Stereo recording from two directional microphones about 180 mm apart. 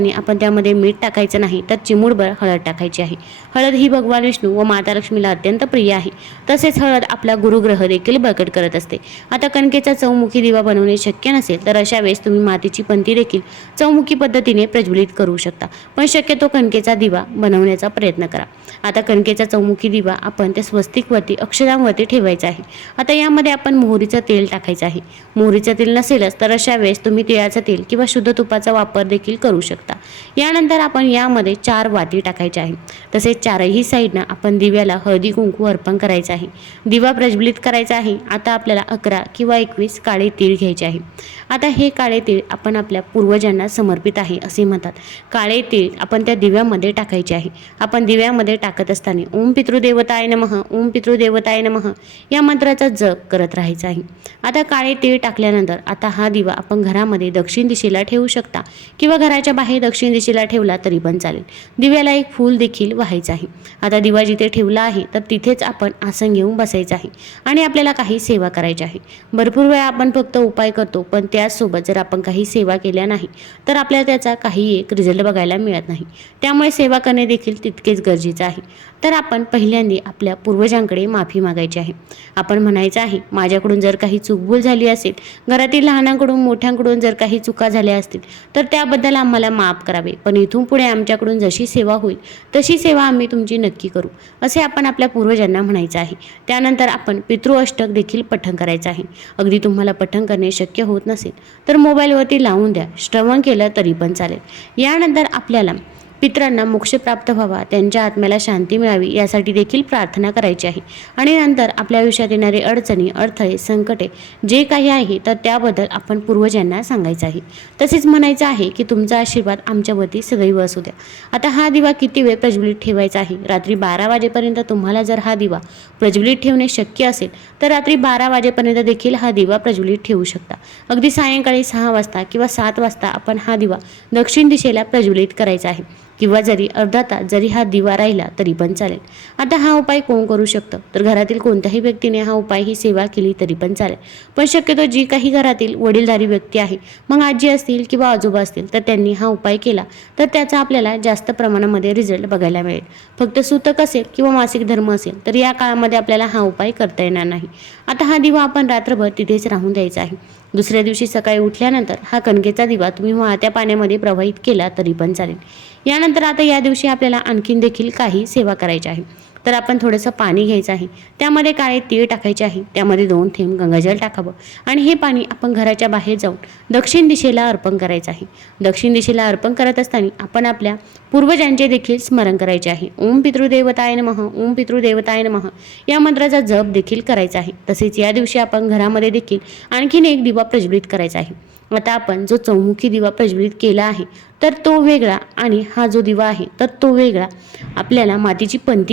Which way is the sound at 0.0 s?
40° right (ahead or behind).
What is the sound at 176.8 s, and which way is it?
A woman's voice, 35° right (ahead or behind).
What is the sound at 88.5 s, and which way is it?
A woman's voice, 35° right (ahead or behind).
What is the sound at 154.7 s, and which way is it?
A woman's voice, 35° right (ahead or behind).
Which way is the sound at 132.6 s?
35° right (ahead or behind).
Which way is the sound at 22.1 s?
35° right (ahead or behind).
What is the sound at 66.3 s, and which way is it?
Speech, 35° right (ahead or behind).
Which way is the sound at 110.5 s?
35° right (ahead or behind).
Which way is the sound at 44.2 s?
35° right (ahead or behind).